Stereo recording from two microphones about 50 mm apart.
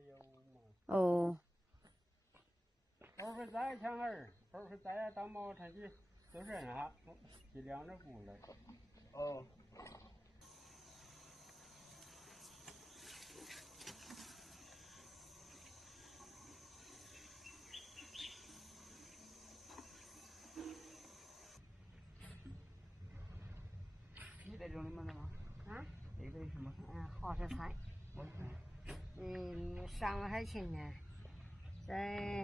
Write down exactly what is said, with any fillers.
Ồ. Ở cái trái chẳng ở, ở cái trái tao mau thành gì, tôi sẽ hả, chỉ léo nó phủ lại. Ồ. Đây dùng đi mà nào? Hả? Đây đây mà. À, khó sẽ phải. Đi sang hai chín nè. Đây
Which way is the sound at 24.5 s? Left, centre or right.
Centre.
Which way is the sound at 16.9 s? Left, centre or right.
Centre.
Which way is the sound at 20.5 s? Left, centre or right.
Centre.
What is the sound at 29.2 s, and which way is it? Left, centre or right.
A woman's voice, centre.